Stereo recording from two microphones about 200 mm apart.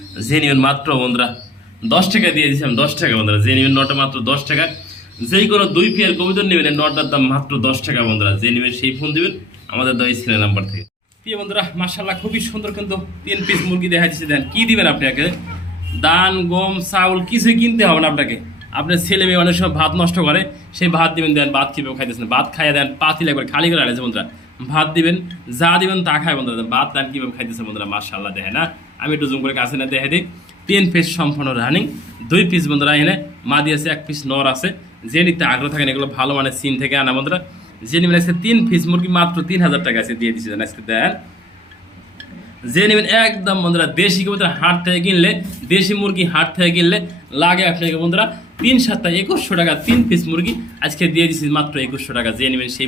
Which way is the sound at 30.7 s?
Centre (ahead or behind).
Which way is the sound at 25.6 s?
5° left (ahead or behind).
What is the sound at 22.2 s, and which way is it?
A man's voice, centre (ahead or behind).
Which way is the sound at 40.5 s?
30° left (ahead or behind).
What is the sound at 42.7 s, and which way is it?
A man's voice, 5° right (ahead or behind).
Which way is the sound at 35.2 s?
Centre (ahead or behind).